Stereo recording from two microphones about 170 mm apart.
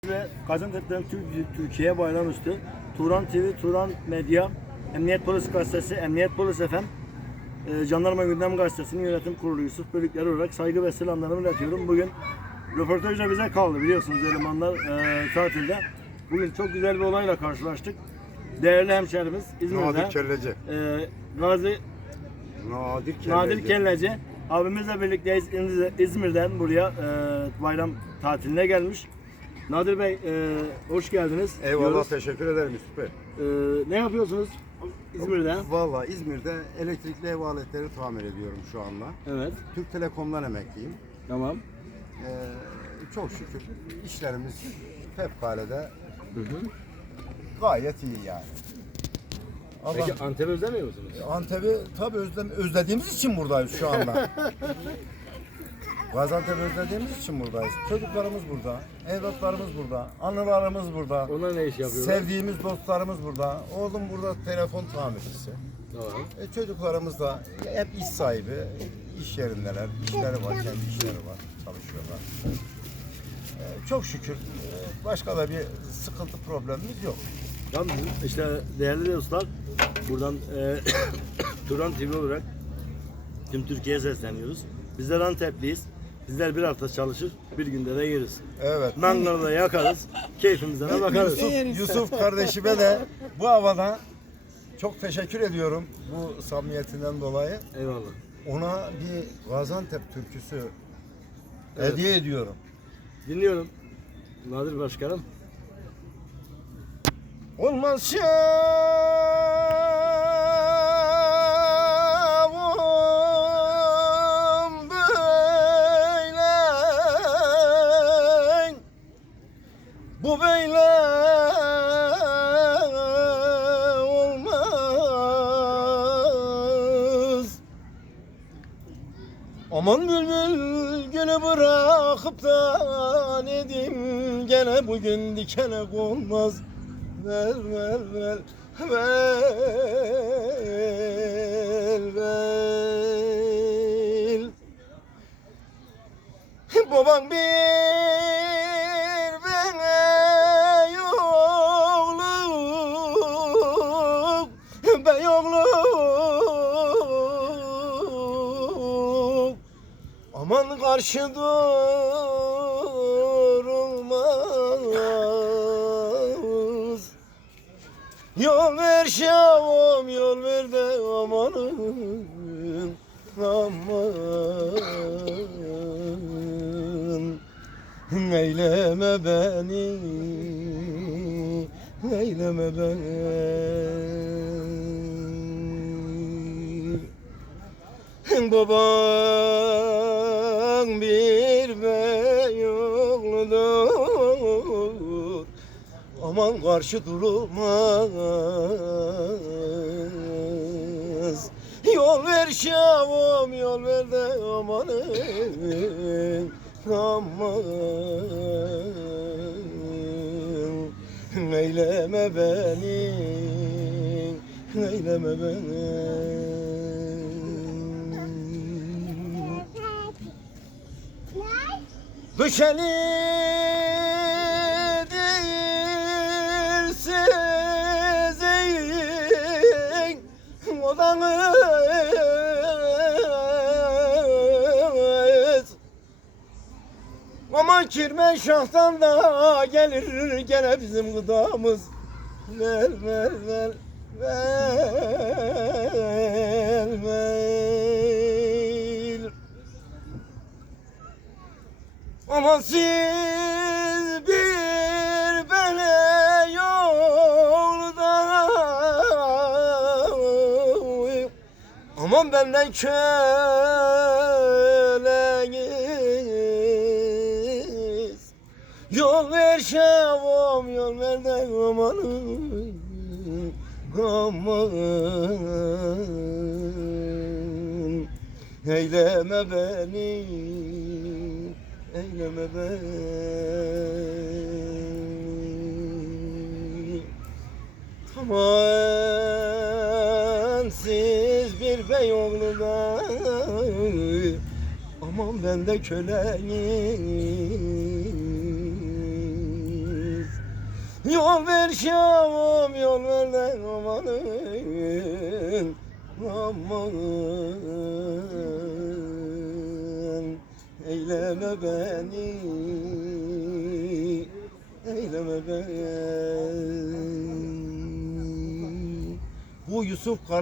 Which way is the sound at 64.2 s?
5° left (ahead or behind).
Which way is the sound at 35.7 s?
15° right (ahead or behind).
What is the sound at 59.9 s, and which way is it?
Speech, 15° right (ahead or behind).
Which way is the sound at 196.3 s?
5° left (ahead or behind).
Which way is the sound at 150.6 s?
5° left (ahead or behind).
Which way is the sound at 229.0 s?
5° left (ahead or behind).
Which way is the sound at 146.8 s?
15° left (ahead or behind).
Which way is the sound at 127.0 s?
10° left (ahead or behind).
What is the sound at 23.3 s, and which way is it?
A man's voice, 5° left (ahead or behind).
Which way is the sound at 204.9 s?
25° left (ahead or behind).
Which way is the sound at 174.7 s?
30° left (ahead or behind).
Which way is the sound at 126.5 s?
20° left (ahead or behind).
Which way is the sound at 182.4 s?
10° left (ahead or behind).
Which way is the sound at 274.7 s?
10° left (ahead or behind).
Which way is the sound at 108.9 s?
15° left (ahead or behind).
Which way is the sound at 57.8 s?
35° right (ahead or behind).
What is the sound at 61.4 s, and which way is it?
Speech, 10° left (ahead or behind).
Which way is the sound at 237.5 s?
5° left (ahead or behind).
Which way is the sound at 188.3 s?
10° left (ahead or behind).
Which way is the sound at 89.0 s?
10° left (ahead or behind).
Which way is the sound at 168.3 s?
10° left (ahead or behind).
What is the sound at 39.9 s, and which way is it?
Speech, 15° right (ahead or behind).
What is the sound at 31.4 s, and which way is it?
Speech, 15° right (ahead or behind).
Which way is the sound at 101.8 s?
15° right (ahead or behind).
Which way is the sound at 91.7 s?
15° right (ahead or behind).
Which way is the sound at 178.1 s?
5° left (ahead or behind).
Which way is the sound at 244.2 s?
Centre (ahead or behind).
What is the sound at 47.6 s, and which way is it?
Speech, 15° right (ahead or behind).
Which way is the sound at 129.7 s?
5° left (ahead or behind).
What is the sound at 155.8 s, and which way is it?
Yodeling, 20° left (ahead or behind).